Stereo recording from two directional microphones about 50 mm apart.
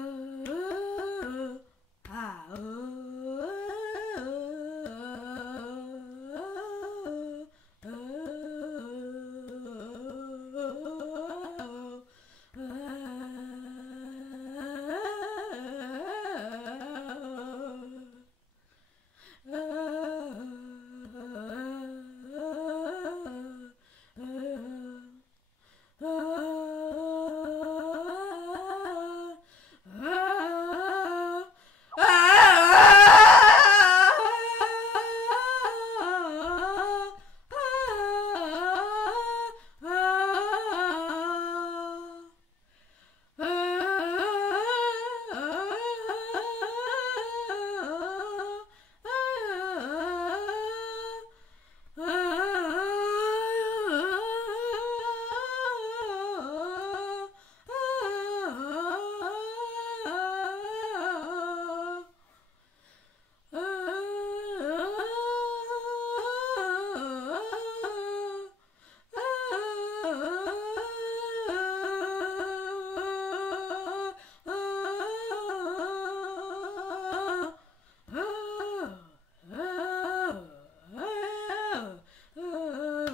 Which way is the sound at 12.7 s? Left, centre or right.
Left.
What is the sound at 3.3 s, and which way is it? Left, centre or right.
Humming, left.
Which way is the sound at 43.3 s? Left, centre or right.
Left.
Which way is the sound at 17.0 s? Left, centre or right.
Left.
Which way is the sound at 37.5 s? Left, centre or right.
Left.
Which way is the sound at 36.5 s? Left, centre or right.
Left.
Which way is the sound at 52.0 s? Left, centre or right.
Left.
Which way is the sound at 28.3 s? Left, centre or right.
Left.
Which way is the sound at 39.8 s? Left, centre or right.
Left.